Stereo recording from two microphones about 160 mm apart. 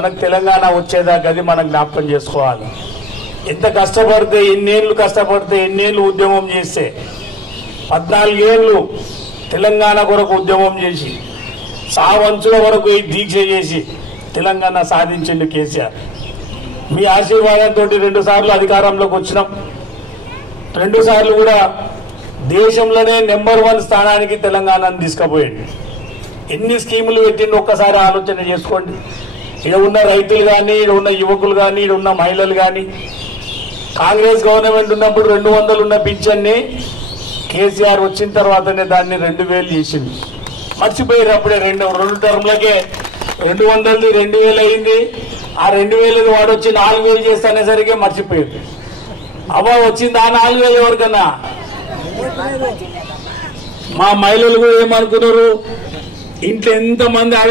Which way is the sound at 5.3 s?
35° left (ahead or behind).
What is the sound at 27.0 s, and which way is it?
A man's voice, 35° left (ahead or behind).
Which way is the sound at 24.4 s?
25° left (ahead or behind).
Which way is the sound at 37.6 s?
30° left (ahead or behind).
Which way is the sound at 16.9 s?
35° left (ahead or behind).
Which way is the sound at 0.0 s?
30° left (ahead or behind).